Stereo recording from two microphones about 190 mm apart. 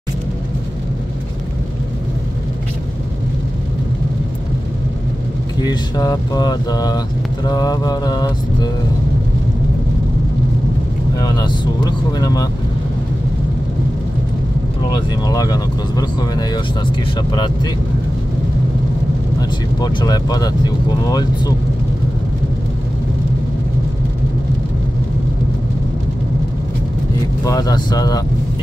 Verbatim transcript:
Kisha pada, trava raste. Evo nas u vrhovinama. Prolazimo lagano kroz vrhovine, još nas kiša prati. Znači počela je padati u Homoljcu. I pada sada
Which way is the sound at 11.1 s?
20° left (ahead or behind).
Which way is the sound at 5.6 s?
20° left (ahead or behind).